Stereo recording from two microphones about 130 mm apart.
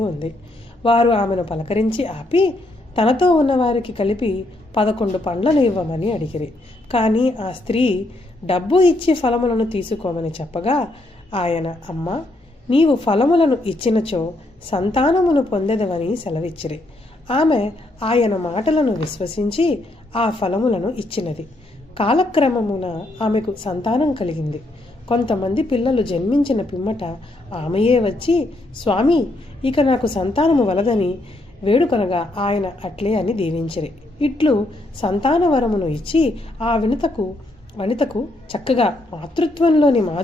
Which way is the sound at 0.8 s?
45° left (ahead or behind).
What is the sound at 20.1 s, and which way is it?
A woman's voice, 45° left (ahead or behind).